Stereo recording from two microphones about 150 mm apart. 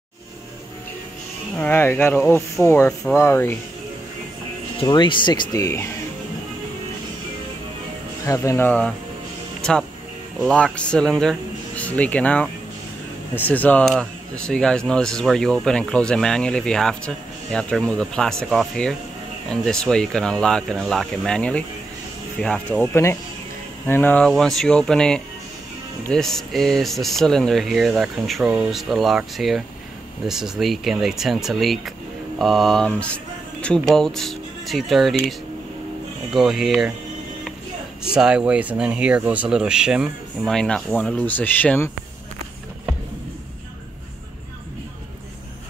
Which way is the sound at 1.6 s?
15° left (ahead or behind).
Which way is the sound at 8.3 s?
15° left (ahead or behind).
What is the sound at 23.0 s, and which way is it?
Speech, 20° left (ahead or behind).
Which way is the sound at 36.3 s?
Centre (ahead or behind).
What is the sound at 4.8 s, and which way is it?
Speech, 30° left (ahead or behind).